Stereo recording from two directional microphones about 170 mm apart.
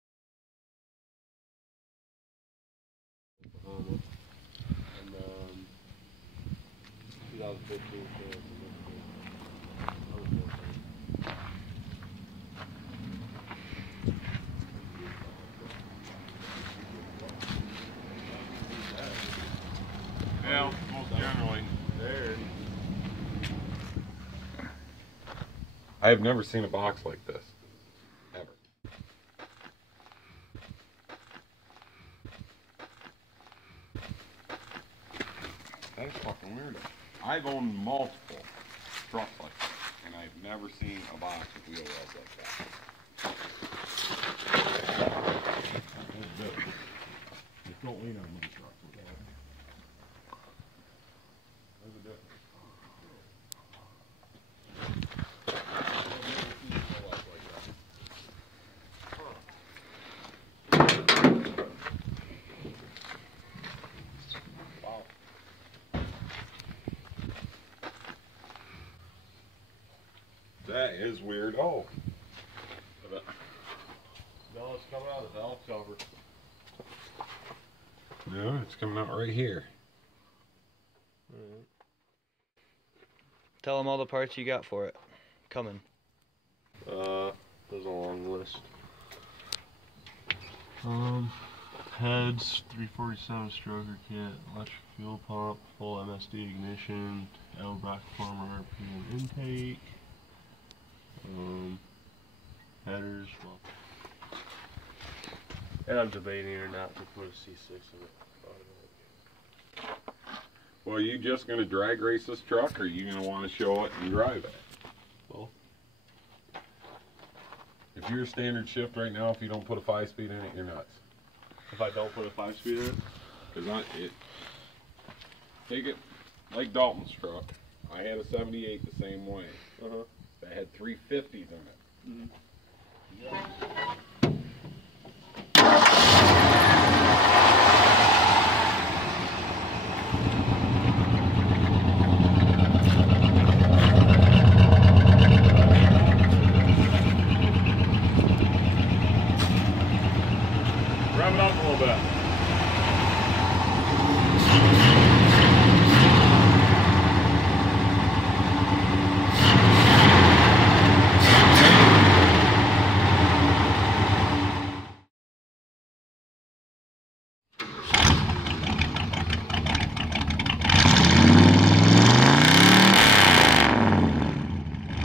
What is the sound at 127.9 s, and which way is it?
Speech, 40° right (ahead or behind).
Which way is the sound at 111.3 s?
20° right (ahead or behind).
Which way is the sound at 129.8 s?
50° right (ahead or behind).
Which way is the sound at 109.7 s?
10° right (ahead or behind).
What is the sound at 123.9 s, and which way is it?
Speech, centre (ahead or behind).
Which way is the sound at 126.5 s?
20° right (ahead or behind).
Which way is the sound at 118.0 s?
20° right (ahead or behind).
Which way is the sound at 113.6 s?
Centre (ahead or behind).